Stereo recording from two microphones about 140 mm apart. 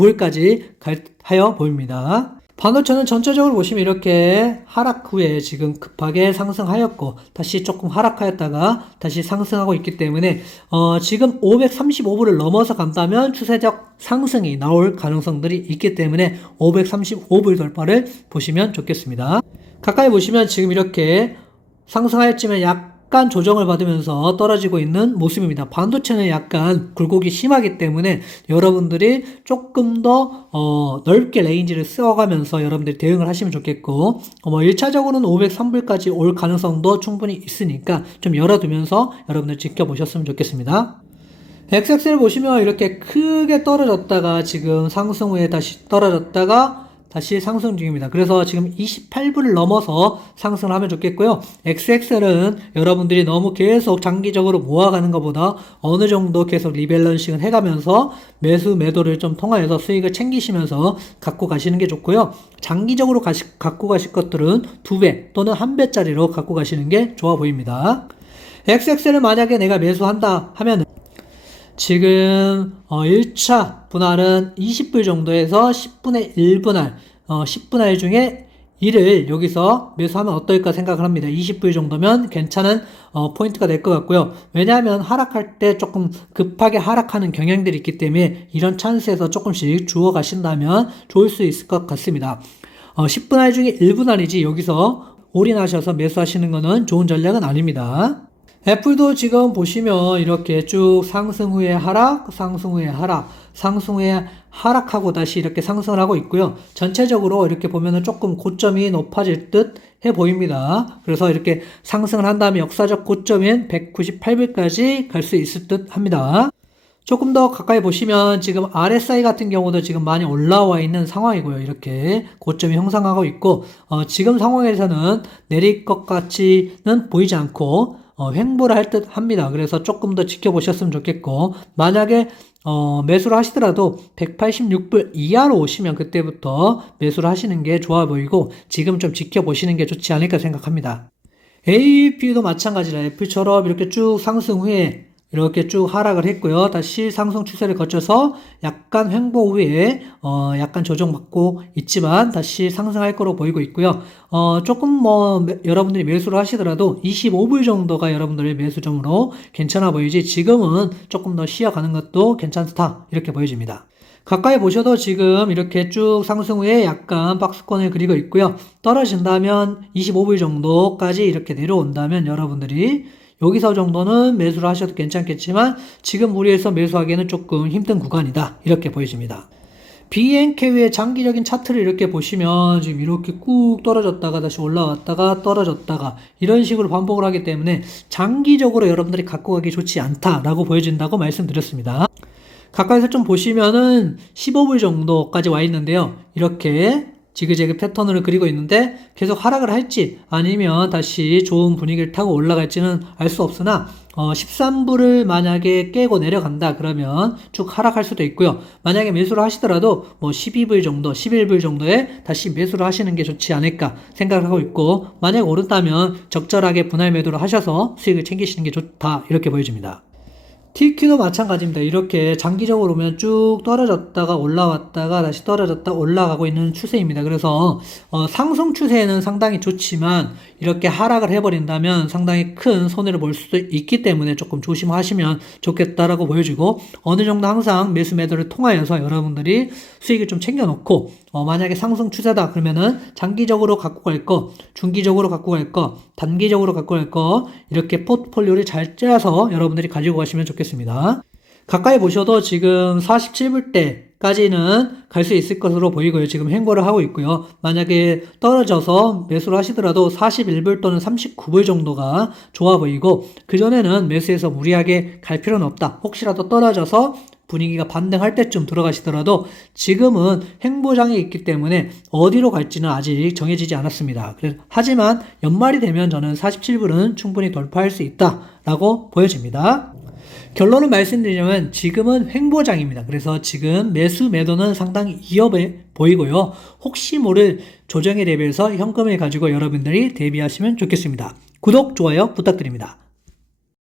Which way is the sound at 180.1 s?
10° right (ahead or behind).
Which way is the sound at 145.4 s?
Centre (ahead or behind).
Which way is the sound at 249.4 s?
15° right (ahead or behind).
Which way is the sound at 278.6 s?
10° right (ahead or behind).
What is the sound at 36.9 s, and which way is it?
Speech, 10° right (ahead or behind).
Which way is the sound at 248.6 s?
Centre (ahead or behind).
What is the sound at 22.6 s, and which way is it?
Speech, 5° right (ahead or behind).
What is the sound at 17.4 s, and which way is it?
Speech, 20° right (ahead or behind).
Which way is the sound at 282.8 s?
5° left (ahead or behind).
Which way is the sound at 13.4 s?
10° right (ahead or behind).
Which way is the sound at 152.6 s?
5° right (ahead or behind).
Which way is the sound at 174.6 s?
Centre (ahead or behind).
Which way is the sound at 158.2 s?
Centre (ahead or behind).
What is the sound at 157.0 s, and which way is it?
Speech, 5° left (ahead or behind).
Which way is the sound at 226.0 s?
Centre (ahead or behind).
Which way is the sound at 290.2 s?
5° left (ahead or behind).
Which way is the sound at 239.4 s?
10° right (ahead or behind).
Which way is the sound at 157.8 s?
10° right (ahead or behind).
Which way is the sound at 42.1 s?
10° right (ahead or behind).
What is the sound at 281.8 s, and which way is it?
Speech, 5° left (ahead or behind).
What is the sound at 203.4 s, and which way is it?
Speech, 5° right (ahead or behind).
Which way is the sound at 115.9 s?
5° left (ahead or behind).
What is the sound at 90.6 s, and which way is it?
Speech, 5° right (ahead or behind).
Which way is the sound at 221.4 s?
10° right (ahead or behind).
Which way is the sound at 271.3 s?
Centre (ahead or behind).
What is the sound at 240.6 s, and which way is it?
Speech, 5° left (ahead or behind).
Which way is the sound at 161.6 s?
5° left (ahead or behind).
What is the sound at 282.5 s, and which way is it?
Speech, 15° right (ahead or behind).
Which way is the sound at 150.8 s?
15° right (ahead or behind).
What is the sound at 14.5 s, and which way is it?
Speech, 10° right (ahead or behind).